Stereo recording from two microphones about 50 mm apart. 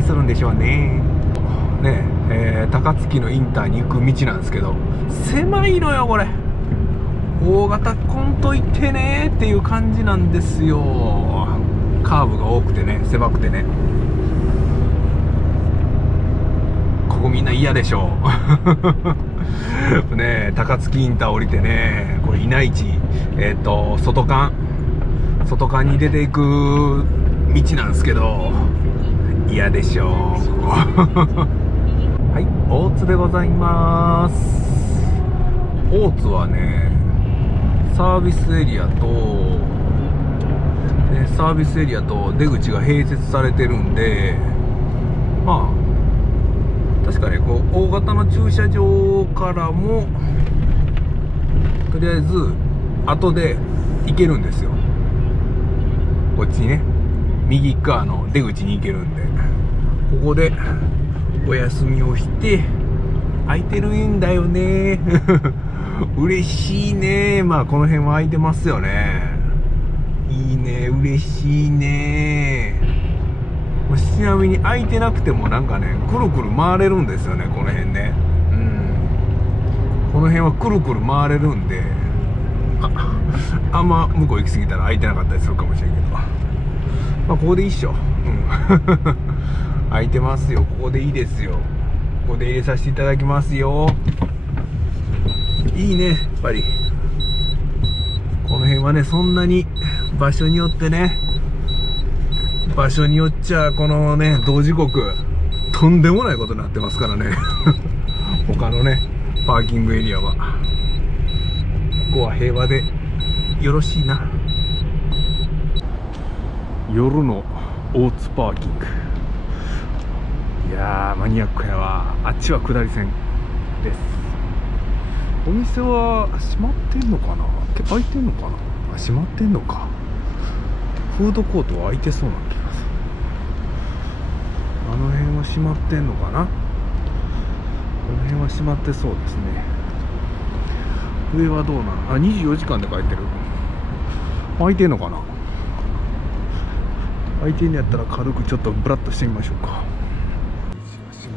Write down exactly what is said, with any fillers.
するんでしょうね。ねえー、高槻のインターに行く道なんですけど、狭いのよこれ。大型こんといてねーっていう感じなんですよ。カーブが多くてね、狭くてね。ここみんな嫌でしょねえ、高槻インター降りてね、これ稲市、えっと外環外環に出ていく道なんですけど、嫌でしょはい、大津でございます。大津はね、サービスエリアと、ね、サービスエリアと出口が併設されてるんで、まあ確かね、こう大型の駐車場からもとりあえず後で行けるんですよ。こっちにね、右側の出口に行けるんで、ここでお休みをして空いてるんだよね嬉しいね。まあこの辺は空いてますよね。いいね、嬉しいね。ちなみに空いてなくてもなんかね、くるくる回れるんですよね、この辺ね。うん、この辺はくるくる回れるんで、ああんま向こう行き過ぎたら空いてなかったりするかもしれんけど、まあここでいいっしょ。うん空いてますよ。ここでいいですよ。ここで入れさせていただきますよ。いいね、やっぱりこの辺はね、そんなに場所によってね、場所によっちゃこのね、同時刻とんでもないことになってますからね他のねパーキングエリアは。ここは平和でよろしいな。夜の大津パーキング、いやーマニアックやわ。あっちは下り線です。お店は閉まってんのかな、開いてんのかな。あ、閉まってんのか。フードコートは開いてそうな気がする。あの辺は閉まってんのかな。この辺は閉まってそうですね。上はどうなの。あ、にじゅうよじかんで書いてる。開いてんのかな。開いてんのやったら軽くちょっとブラッとしてみましょうか。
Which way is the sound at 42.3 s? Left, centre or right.
Centre.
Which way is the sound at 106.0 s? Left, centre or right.
Centre.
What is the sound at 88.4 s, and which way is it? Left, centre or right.
Speech, centre.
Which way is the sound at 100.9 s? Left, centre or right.
Centre.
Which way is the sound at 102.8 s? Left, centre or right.
Centre.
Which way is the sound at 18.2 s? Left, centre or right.
Centre.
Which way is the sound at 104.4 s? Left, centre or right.
Centre.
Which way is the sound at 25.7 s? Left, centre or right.
Centre.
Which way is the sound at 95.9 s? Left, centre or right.
Centre.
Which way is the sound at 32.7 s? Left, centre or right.
Centre.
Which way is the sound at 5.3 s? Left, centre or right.
Left.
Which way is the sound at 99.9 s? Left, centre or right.
Centre.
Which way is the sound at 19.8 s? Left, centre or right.
Centre.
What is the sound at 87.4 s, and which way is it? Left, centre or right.
Speech, centre.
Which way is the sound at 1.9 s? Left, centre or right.
Centre.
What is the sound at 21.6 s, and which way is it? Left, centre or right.
Vehicle, centre.